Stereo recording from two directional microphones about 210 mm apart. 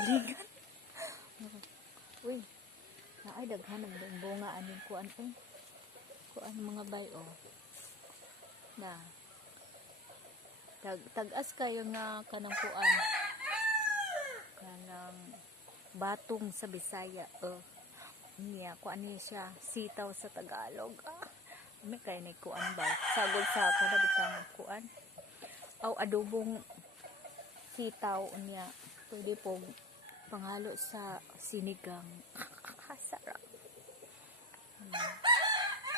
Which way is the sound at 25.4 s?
10° right (ahead or behind).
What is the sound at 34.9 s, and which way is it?
Chicken, 20° right (ahead or behind).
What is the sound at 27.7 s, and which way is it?
A woman's voice, 15° right (ahead or behind).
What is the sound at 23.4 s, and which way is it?
Speech, 10° right (ahead or behind).